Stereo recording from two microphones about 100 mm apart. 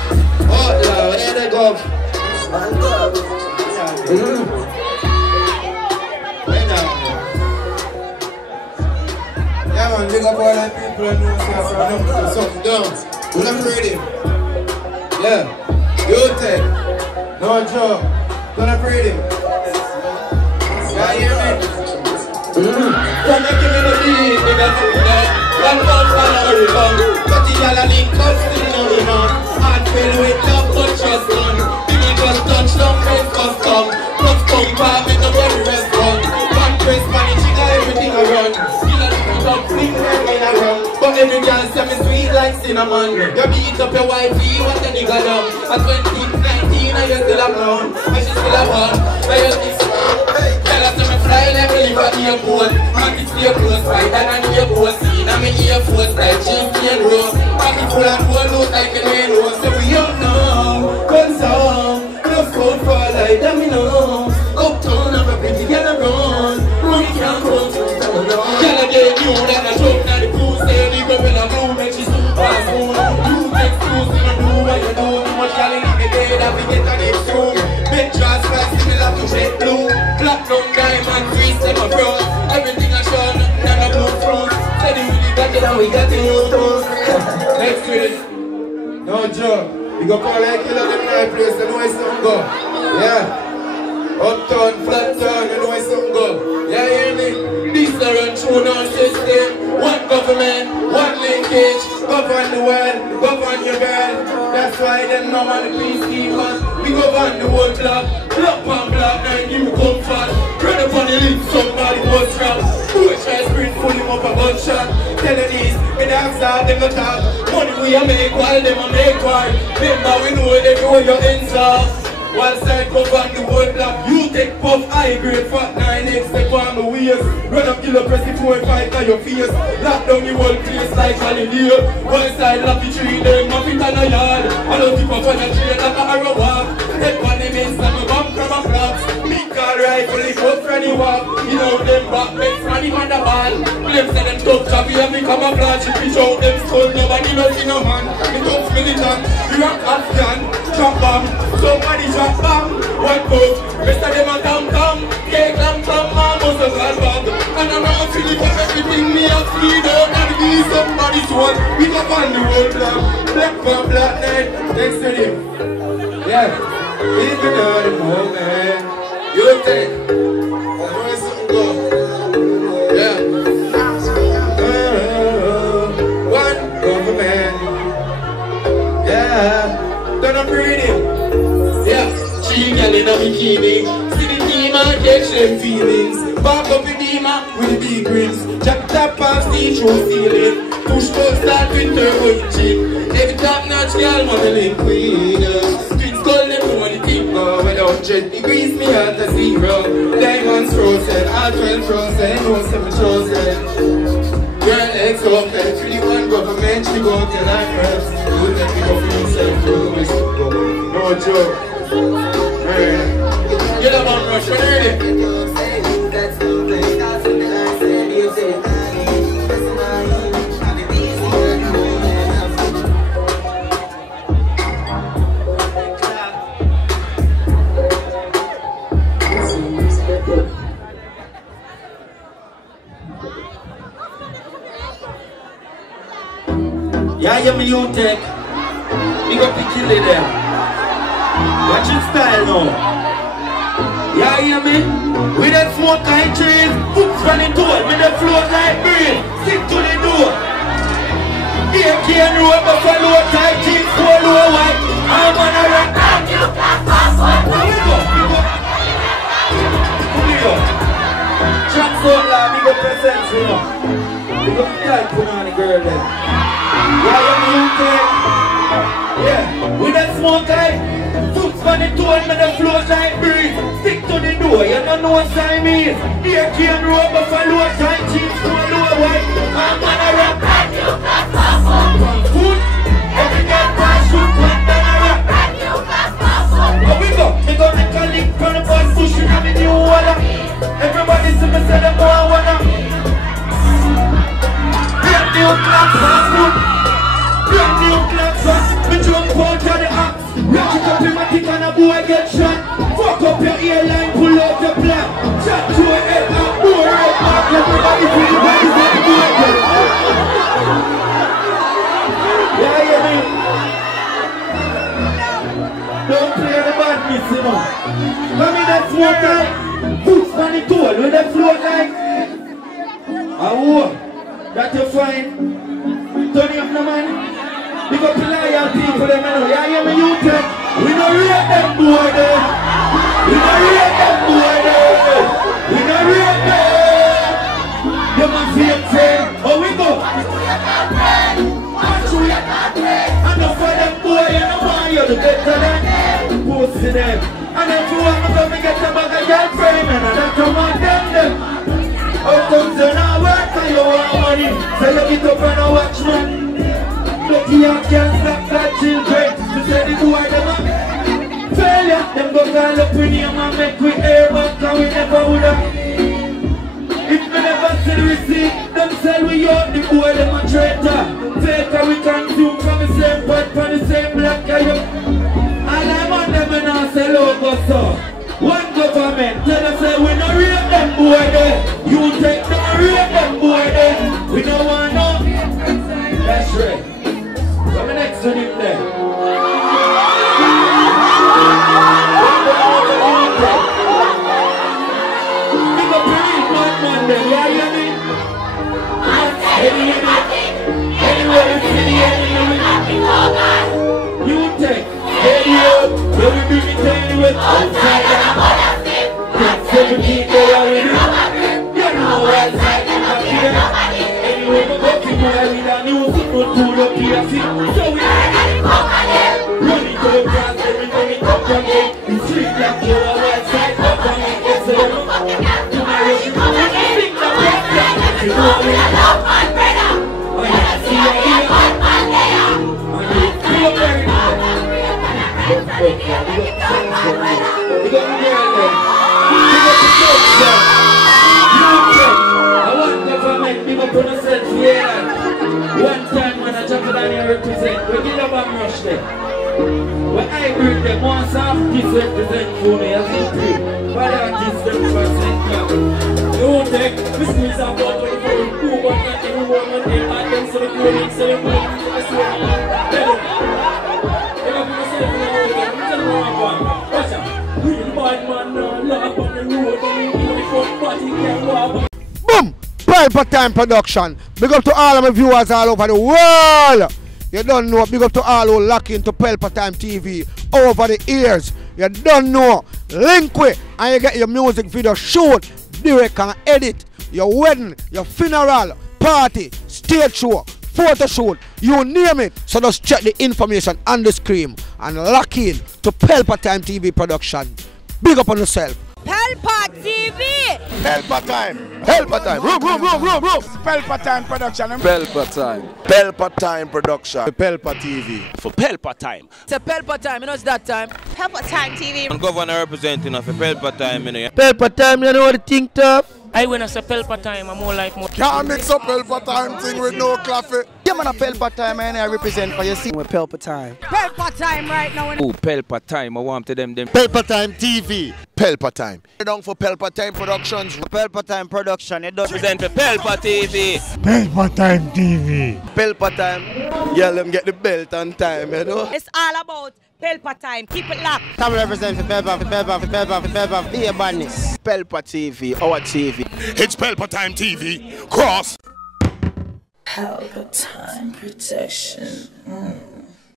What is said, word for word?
Oh, là, rien de grave. Yeah, man, big up all the people and know say something down. We're not ready. Yeah, you take. No joke. Gonna pray him. Yeah, hear me? Come back in the beat, in the foot. One more follow the bong. But the yellow link comes to the man. Heart filled with love, but just one. People just touch down, friends custom. Rough come back, make nobody rest wrong. One praise managing everything I run. Kill a little dog, sing everything I run. But every girl say me sweet like cinnamon. You beat up your wifey, what the nigga done? At twenty, nineteen, I just still a clown. I just still a bun. I just still tell us to me fly like a liver in your boat. And it's your close by that and your boat. See, now me ear force like champion row. Pocket full and full look like a rain rose. So we up now, gun song. Enough code for like that me know. Uptown of a pretty girl around. Money can't come to tell alone. Girl I get you that I choke now the crew. Say the girl in a blue make she super soon. You take two, so you do what you do. Too much girl in the day that we get on it through. Big trust like similar to red blue. Platinum diamond, three step abroad. Everything I show, nothing that I blue fruit. Say the really got it and we got the new tools. Next week, no joke. We go call like killer them night place, you know where some go. Yeah. Uptown, flat town, you know where some go. Yeah, hear me? This is a run through our system. One government, one linkage. Govern the world, govern your girl. That's why them no man the peacekeepers. We govern the whole block. Block on block, now you come fast. Run up on the lip, somebody was trapped. Who a try sprint, pull him up a gunshot. Tell the these, me the outside, them go talk. Money we a make while them a make war. Remember we know everywhere your ends are. One side govern the whole block. You take puff, high grade, fat nine X, step on the wheels. Run up, kill a press the four and fight on your face. Lock down the whole place like Galileo. One side lock the tree, then muffin on a yard. I don't keep up on the tree like a arrow walk. Take one them inside my bum from a flaps. Big car rifle, it goes from the walk. You know them back, makes money on the ball. Them say them tough job, we have become a flash. If we show them skull, nobody knows in a man. The tough militant, the rock Afghan, drop bomb. Somebody drop bomb, one coat. Rest of them a tam-tam. Cake lamb from mama's a bad bag. And I'm not feeling for everything me a feed out. And be somebody's one. We got on the whole block. Black man, black night. Next to him. Yeah. Even though the moment you take. Where's something go? Yeah. Uh, one government. Yeah. Don't I'm breathing. Yeah. She gal in a bikini. See the demon catch them feelings. Back up the demon with the big rings. Jack tap past the through ceiling. Push both start with turbo engine. Every top notch girl wanna link queen. Twins call them to money team now. When one hundred degrees me at a zero. Diamonds frozen, all twelve frozen, no seven chosen. Girl legs open, twenty-one government, she go to life first. You let me go for yourself, you wish to go. No joke. Right. Get up on rush, when you're ready. Yeah, yeah, me you take. Me go pick you there. Watch your style now. Yeah, hear me? With that smoke kind trees, hooks running to it, with the float like breeze, stick to the door. Here can roll, buffalo, tight jeans, four low white. I'm on a run. I'm you can't pass one. Here we go, we go. Come here. Chat so loud, we go presents, you know. We go tight, put on the girl there. Yeah, hear me, you take. Yeah, with that smoke kind. From the door and the flows like breeze. Stick to the door, you don't know what time is. Here can roll, buffalo, tight jeans, four low white. I'm gonna rap like you can't pass one. Foot, every girl pass shoot, one gonna rap like you But we go, we go to collect from the bus, pushing on the new water. Everybody see me say them more wanna. Brand new clocks, fast food. Brand new clocks, fast. Me jump out of the axe. Ratchet up in my tick and a boy get shot. Fuck up your airline, pull out your plan. Chat to a head and more right back. Everybody feel the body that the boy get. Yeah, yeah, me. Don't play the badness, you know. Come in that smoke like boots on the toll with that float like. Ah, that you find. Turn up the man. Big up the loyalty for them, you know. Yeah, yeah, me, you take. We don't rate them boy there. We don't rate them boy there. We don't rate them. You must see it say, oh we go. Watch we and the for them boy, you know why you're the better than post to them. And if you want to come and get a bag of girlfriend and I come on them them. How comes you not work and you want money? So you get up and watch man. But you can't stop that children. You say the boy them up. Failure, them go call up in your man, make we air back and we never would have. If we never see the receipt, them sell we out the boy, them a traitor. Fake and we consume from the same pot, from the same black guy. And I'm on them and I sell over so. One government, tell us say we no rate them boy there. You take no rate them boy there. We don't want no. That's right. Come next to him there. Yeah, you mean? Anyway, you see the enemy. You take, get you up. You will be retaining with outside and a mother stick. seventeen they are with you. You know outside and a kid. Anyway, we go to where we don't know who to the P S C. So we are running to the grass every time we come from it. The street like you are outside, but from it, it's a you know we are love man, brother. When I see you here, God man there. And you feel very good. We got the girl there. We got the folks there. You get. I want government, big up on yourself here. One time when I jump down here represent, we get up and rush them. When I bring them, once half this represent for me as you do. But I just them first and come. You take, we squeeze our blood with the phone, who want that everyone on their back, them so the clothing, so the clothing, so the sweating. Tell them. They got people saying for the road, I'm telling you one. Watch out. Real bad man now, laugh on the road, and you know the front party can't walk. Boom! Piper Time Production. Big up to all of my viewers all over the world. You don't know, big up to all who lock into Piper Time T V over the years. You don't know. Link with and you get your music video shoot. Direct and edit, your wedding, your funeral, party, stage show, photo shoot, you name it. So just check the information on the screen and lock in to Piper Time T V production. Big up on yourself. Piper T V! Piper Time! Piper Time! Room, room, room, room, room! Piper Time Production. Piper Time. Piper Time Production. Piper T V. For Piper Time. It's a Piper Time, you know it's that time. Piper Time T V. I'm governor representing of a Piper Time, you know. Piper Time, you know what I think tough? I when I say Piper Time, I'm more like more. Can't mix up Piper Time thing with no coffee. Yeah, man, a Piper Time, and I represent for you. See, we're Piper Time. Piper Time right now. Oh, Piper Time, I want to them, them. Piper Time T V. Piper Time. You're down for Piper Time Productions. Piper Time Production. You don't present for Piper T V. Piper Time T V. Piper Time. Yeah, let them get the belt on time, you know. It's all about Piper Time. Keep it locked. Come represent for Piper, for Piper, for Piper, for Piper, for the badness. Piper T V, our T V. It's Piper Time T V. Cross. Piper Time Protection. Mm.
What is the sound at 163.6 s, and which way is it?
Music, 40° left (ahead or behind).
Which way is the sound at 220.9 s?
40° left (ahead or behind).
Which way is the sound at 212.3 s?
40° left (ahead or behind).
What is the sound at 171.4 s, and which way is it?
Music, 40° left (ahead or behind).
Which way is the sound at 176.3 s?
40° left (ahead or behind).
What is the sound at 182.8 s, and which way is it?
Music, 45° left (ahead or behind).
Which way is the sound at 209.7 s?
40° left (ahead or behind).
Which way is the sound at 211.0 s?
40° left (ahead or behind).